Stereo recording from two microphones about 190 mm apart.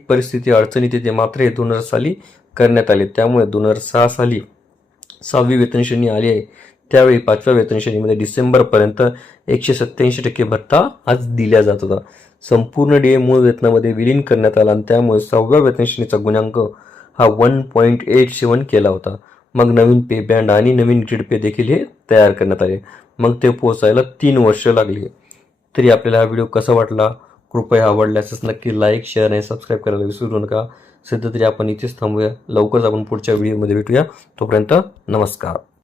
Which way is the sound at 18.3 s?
10° left (ahead or behind).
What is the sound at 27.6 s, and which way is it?
Speech, 10° right (ahead or behind).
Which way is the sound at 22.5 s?
10° left (ahead or behind).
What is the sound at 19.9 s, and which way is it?
Speech, 45° left (ahead or behind).